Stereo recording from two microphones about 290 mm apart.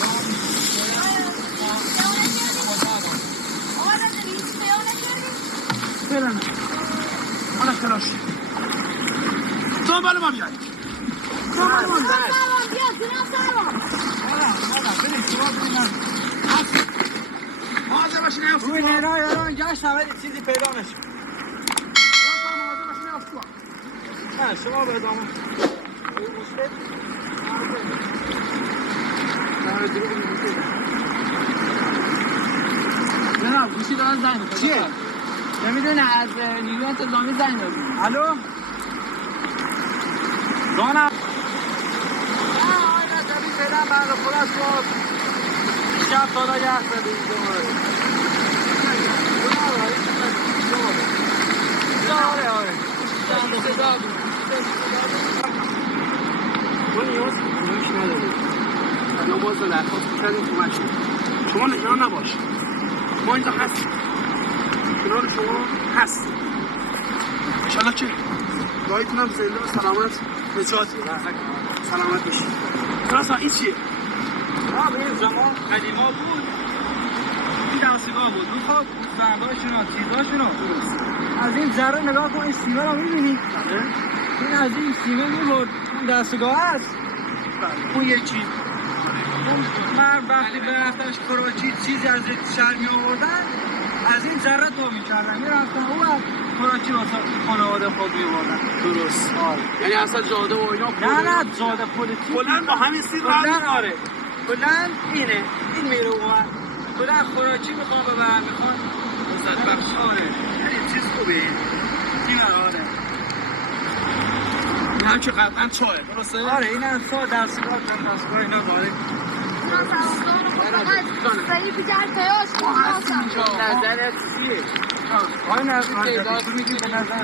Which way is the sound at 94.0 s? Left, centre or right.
Right.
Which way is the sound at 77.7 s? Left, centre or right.
Right.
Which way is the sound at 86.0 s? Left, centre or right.
Centre.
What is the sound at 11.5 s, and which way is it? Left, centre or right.
Speech, centre.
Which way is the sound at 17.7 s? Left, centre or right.
Right.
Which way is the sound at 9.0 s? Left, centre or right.
Centre.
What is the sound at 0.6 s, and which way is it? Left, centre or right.
Vehicle, centre.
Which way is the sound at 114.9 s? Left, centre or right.
Right.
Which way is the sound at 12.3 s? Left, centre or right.
Centre.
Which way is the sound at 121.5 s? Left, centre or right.
Centre.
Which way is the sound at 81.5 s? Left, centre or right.
Centre.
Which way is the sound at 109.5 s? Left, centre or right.
Right.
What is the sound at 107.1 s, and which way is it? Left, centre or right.
Speech, right.